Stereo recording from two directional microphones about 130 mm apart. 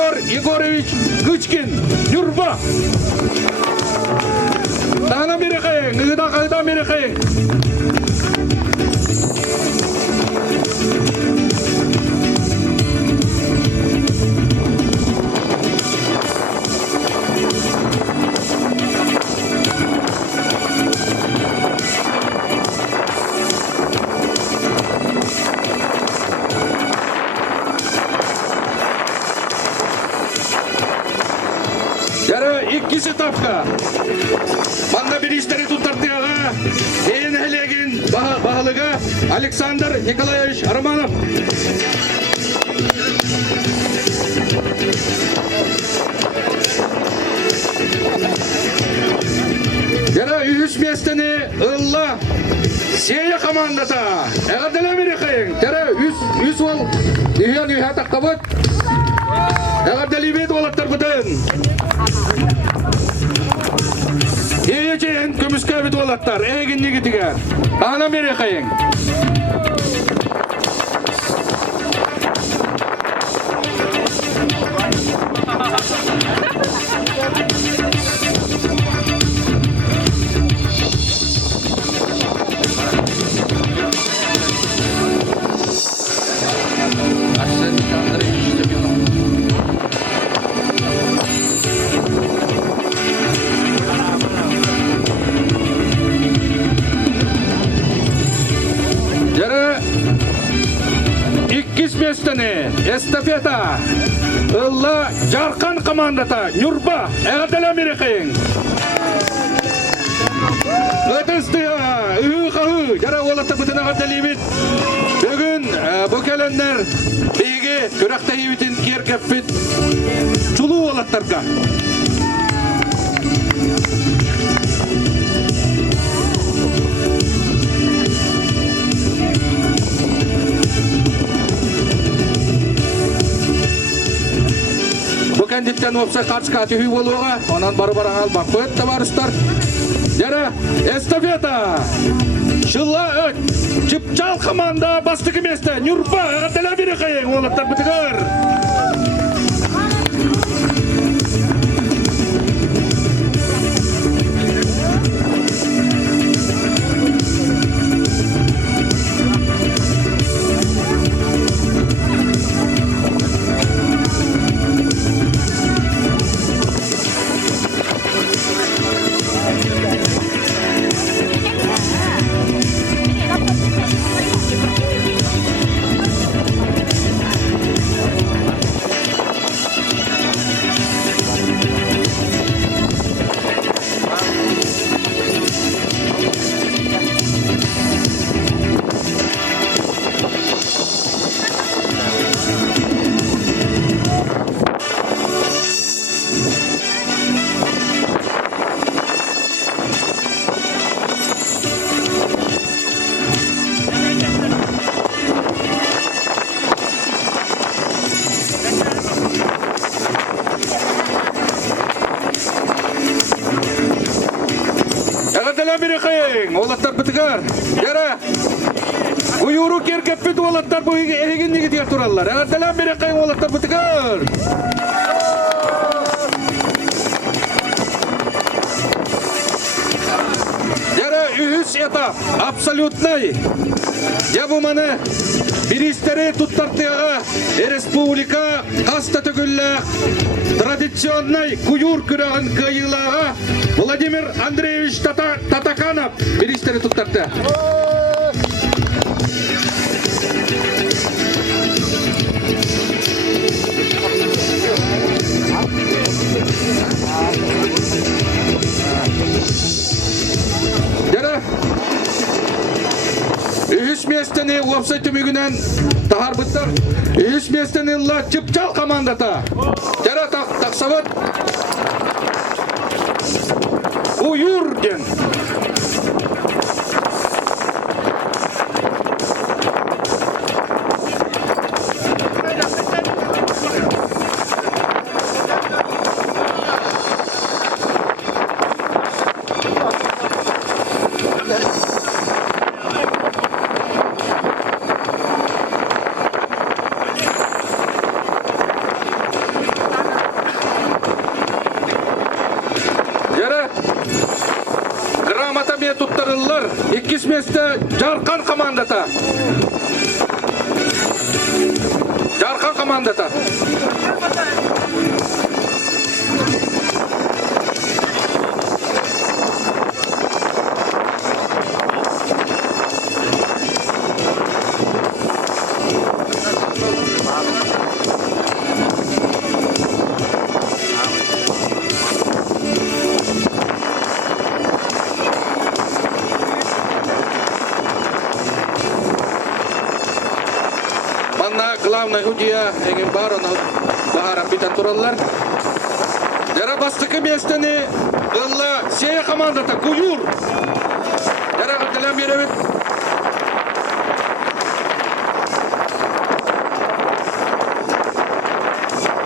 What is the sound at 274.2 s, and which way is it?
Speech, 15° left (ahead or behind).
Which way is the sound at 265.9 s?
25° left (ahead or behind).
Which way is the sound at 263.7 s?
25° left (ahead or behind).